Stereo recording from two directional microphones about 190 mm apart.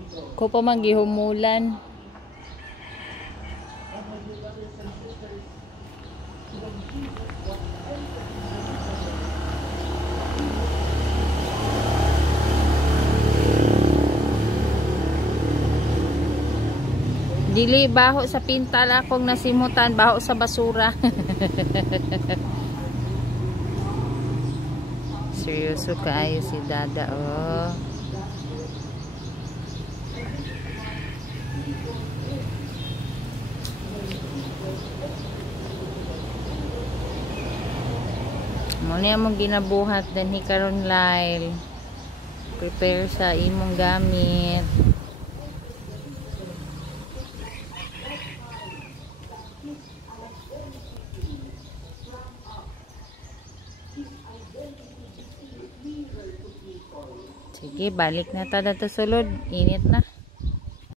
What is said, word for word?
Ko pa man gihumulan. Dili baho sa pintal akong nasimutan, baho sa basura. Seryoso kaayo si Dada, oh. Muna mong ginabuhat din hikaron Lyle. Prepare sa imong gamit. Sige, balik na tada to sulod. Init na.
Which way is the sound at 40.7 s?
15° left (ahead or behind).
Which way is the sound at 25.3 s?
15° left (ahead or behind).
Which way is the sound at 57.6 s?
15° left (ahead or behind).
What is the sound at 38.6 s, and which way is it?
Speech, 15° left (ahead or behind).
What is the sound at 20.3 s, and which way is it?
Speech, 20° left (ahead or behind).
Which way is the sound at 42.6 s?
20° left (ahead or behind).